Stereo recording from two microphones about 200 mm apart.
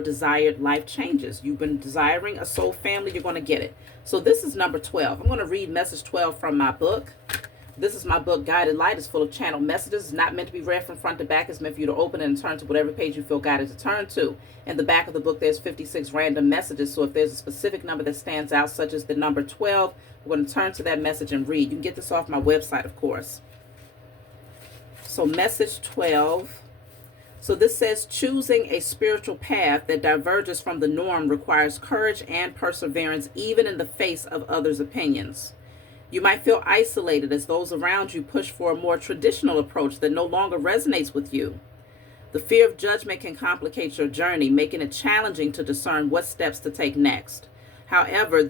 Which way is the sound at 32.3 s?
10° right (ahead or behind).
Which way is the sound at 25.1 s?
10° right (ahead or behind).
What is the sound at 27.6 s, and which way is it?
Speech, 10° right (ahead or behind).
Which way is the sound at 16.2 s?
15° right (ahead or behind).